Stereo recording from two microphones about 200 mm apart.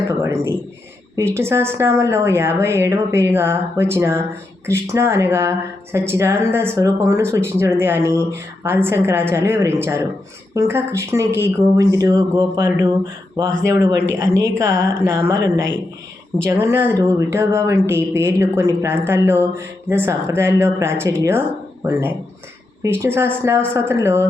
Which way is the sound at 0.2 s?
15° right (ahead or behind).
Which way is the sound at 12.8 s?
15° right (ahead or behind).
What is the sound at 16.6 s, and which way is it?
Speech, 15° right (ahead or behind).